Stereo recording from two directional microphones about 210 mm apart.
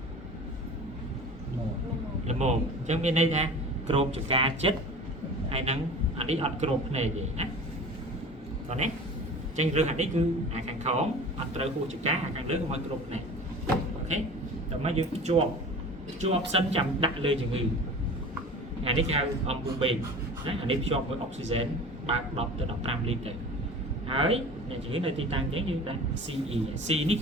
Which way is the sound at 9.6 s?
35° right (ahead or behind).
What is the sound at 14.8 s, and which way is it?
Speech, 30° right (ahead or behind).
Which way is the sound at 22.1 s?
30° right (ahead or behind).